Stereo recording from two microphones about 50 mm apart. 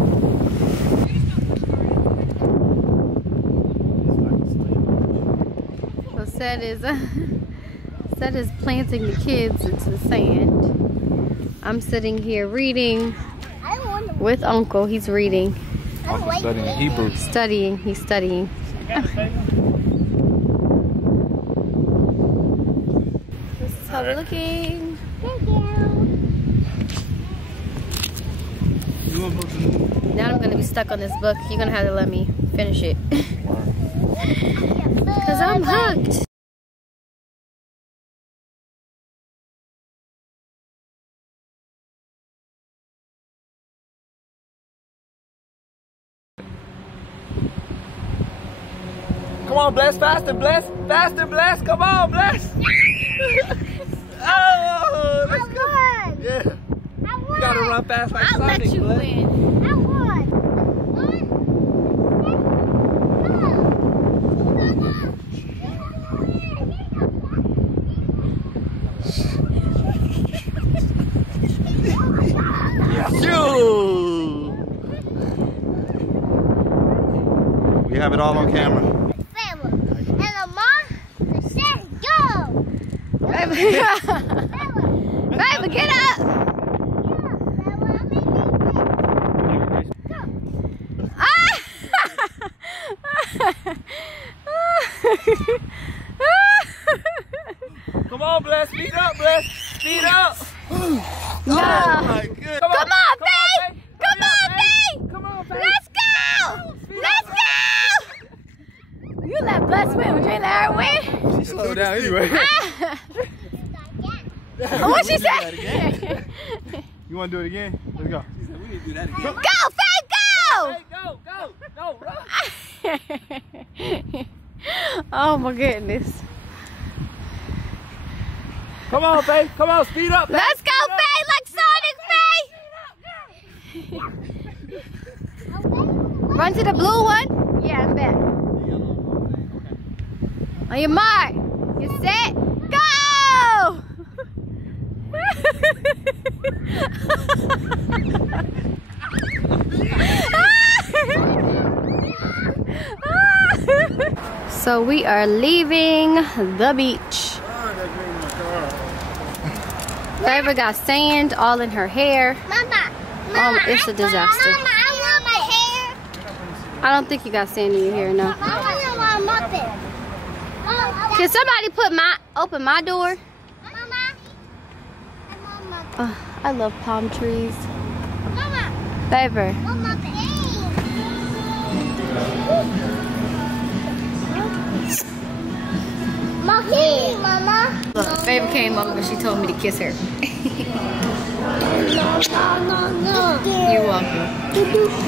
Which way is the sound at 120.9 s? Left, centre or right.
Left.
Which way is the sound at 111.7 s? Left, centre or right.
Left.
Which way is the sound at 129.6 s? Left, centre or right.
Left.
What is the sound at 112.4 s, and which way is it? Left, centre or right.
Speech, centre.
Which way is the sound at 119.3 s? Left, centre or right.
Centre.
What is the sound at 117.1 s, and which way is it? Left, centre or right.
Speech, left.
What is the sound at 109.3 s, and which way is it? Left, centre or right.
Speech, centre.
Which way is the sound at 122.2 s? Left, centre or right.
Centre.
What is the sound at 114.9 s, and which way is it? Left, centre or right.
Speech, centre.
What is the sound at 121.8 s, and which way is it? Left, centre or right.
Speech, left.